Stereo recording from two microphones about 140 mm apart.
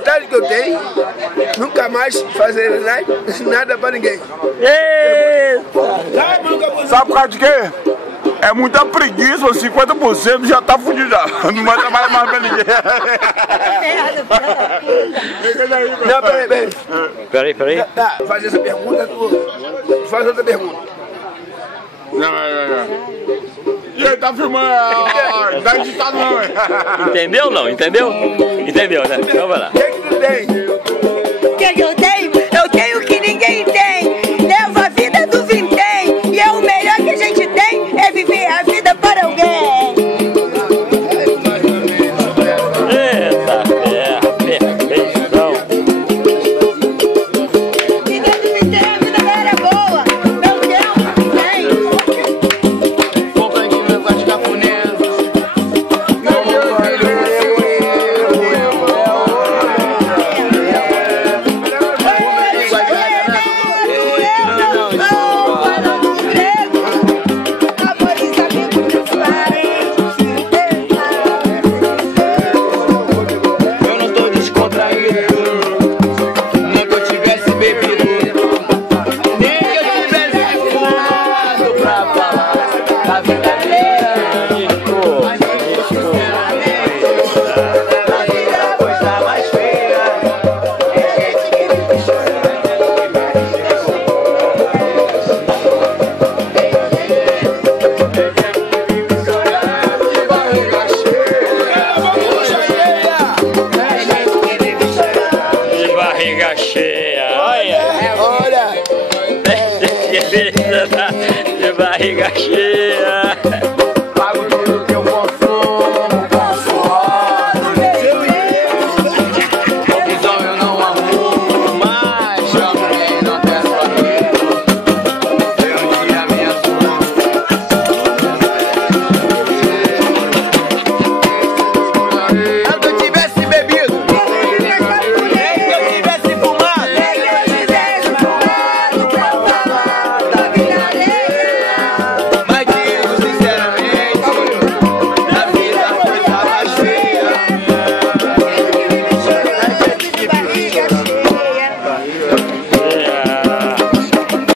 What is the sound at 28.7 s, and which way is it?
Speech, centre (ahead or behind).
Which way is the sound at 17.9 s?
20° right (ahead or behind).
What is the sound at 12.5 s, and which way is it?
A man's voice, 30° right (ahead or behind).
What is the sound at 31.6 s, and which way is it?
Music, 70° left (ahead or behind).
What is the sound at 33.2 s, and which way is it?
Music, centre (ahead or behind).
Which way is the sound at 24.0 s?
35° right (ahead or behind).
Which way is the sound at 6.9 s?
15° right (ahead or behind).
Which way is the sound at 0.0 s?
Centre (ahead or behind).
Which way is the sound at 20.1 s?
5° right (ahead or behind).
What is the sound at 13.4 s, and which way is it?
Speech, 75° right (ahead or behind).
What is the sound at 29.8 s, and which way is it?
Music, 10° right (ahead or behind).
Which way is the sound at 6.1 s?
85° left.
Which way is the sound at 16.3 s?
Centre (ahead or behind).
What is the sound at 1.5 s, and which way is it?
Speech, 5° left (ahead or behind).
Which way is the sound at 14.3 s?
50° right (ahead or behind).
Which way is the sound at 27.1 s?
5° left (ahead or behind).